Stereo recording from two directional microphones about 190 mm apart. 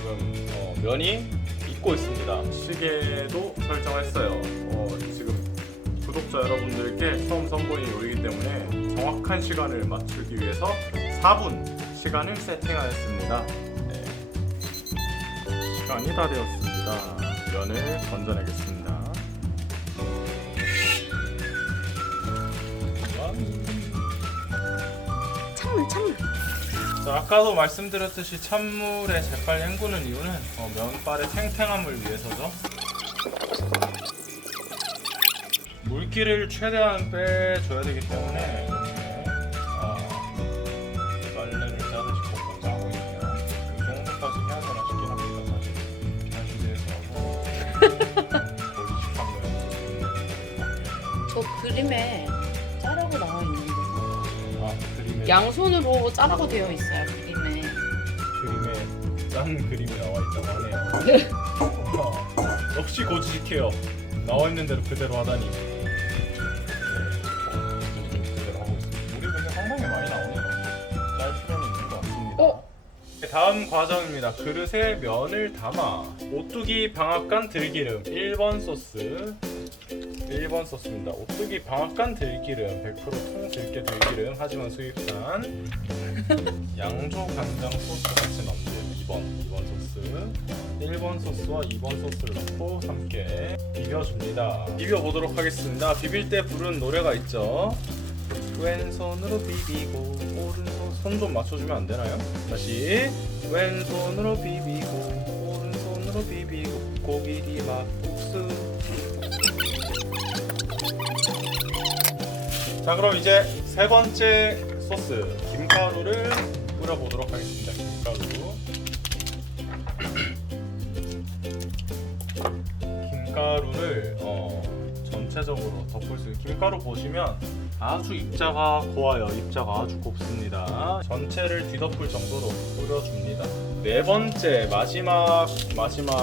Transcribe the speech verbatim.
지금 어, 면이 익고 있습니다. 시계도 설정했어요. 어, 지금 구독자 여러분들께 처음 선보인 요리이기 때문에 정확한 시간을 맞추기 위해서 사 분 시간을 세팅하였습니다. 네. 시간이 다 되었습니다. 면을 건져내겠습니다. 찬물 찬물. 자, 아까도 말씀드렸듯이 찬물에 재빨리 헹구는 이유는 어, 면발의 탱탱함을 위해서죠. 물기를 최대한 빼줘야 되기 때문에 이렇게 어, 빨래를 짜듯이 kokkok짜고 있네요. 이 정도까지 해야 되나 싶긴 합니다. 사실 저 그림에 짜라고 나와 있는데. 아, 그림에 양손으로 짜라고 되어 있어요. 그림에 그림에 짠 그림이 나와 있다고 하네요. 어, 역시 고지식해요. 나와 있는 대로 그대로 하다니. 다음 과정입니다. 그릇에 면을 담아 오뚜기 방앗간 들기름 일 번 소스 일 번 소스입니다. 오뚜기 방앗간 들기름 백 퍼센트 통들깨 들기름 하지만 수입산 양조 간장 소스 같이 넣는 이 번 이 번 소스 일 번 소스와 이 번 소스를 넣고 함께 비벼줍니다. 비벼보도록 하겠습니다. 비빌 때 부르는 노래가 있죠. 왼손으로 비비고 오른손 손 좀 맞춰주면 안 되나요? 다시 왼손으로 비비고 오른손으로 비비고 고기리 막국수. 자, 그럼 이제 세 번째 소스 김가루를 뿌려보도록 하겠습니다. 김가루 김가루를 어, 전체적으로 덮을 수 있는 김가루 보시면 아주 입자가 고와요. 입자가 아주 곱습니다. 전체를 뒤덮을 정도로 뿌려줍니다. 네 번째 마지막 마지막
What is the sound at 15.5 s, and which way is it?
Music, 5° right (ahead or behind).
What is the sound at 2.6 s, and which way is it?
Speech, 15° right (ahead or behind).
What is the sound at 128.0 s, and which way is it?
Speech, 5° left (ahead or behind).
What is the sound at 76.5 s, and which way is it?
Speech, centre (ahead or behind).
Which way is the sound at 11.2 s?
15° right (ahead or behind).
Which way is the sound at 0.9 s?
Centre (ahead or behind).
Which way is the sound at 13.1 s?
Centre (ahead or behind).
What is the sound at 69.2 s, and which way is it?
Music, centre (ahead or behind).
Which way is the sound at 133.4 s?
5° right (ahead or behind).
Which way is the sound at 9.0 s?
15° right (ahead or behind).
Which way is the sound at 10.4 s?
Centre (ahead or behind).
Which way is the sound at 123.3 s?
15° left (ahead or behind).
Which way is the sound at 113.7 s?
15° left (ahead or behind).